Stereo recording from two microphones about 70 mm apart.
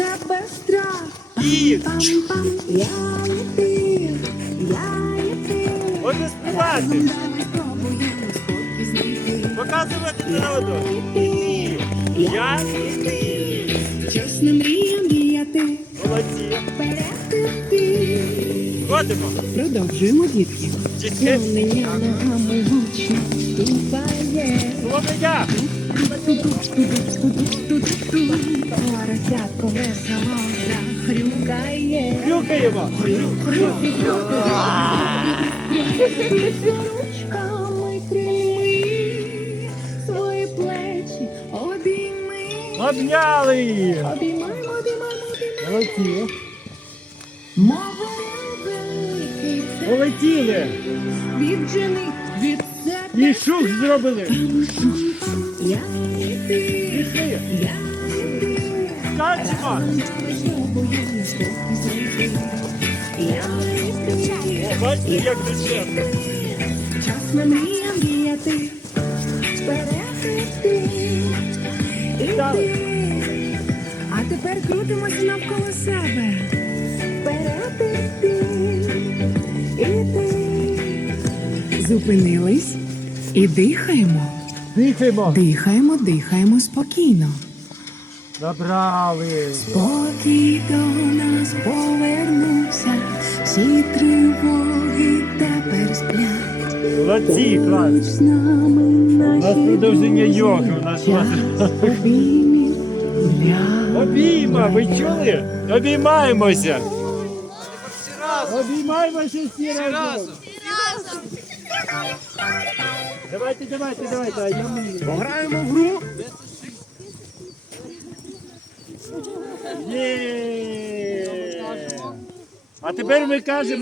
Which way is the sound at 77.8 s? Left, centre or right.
Left.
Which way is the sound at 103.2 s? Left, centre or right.
Left.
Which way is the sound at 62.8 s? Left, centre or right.
Left.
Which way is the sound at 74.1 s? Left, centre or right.
Left.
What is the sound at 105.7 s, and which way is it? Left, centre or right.
Speech, centre.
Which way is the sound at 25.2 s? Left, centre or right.
Centre.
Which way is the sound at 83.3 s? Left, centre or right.
Left.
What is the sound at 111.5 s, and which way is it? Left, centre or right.
Music, left.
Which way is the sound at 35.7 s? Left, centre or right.
Centre.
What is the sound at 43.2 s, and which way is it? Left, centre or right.
Speech, centre.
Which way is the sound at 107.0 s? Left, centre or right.
Centre.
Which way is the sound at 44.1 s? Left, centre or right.
Left.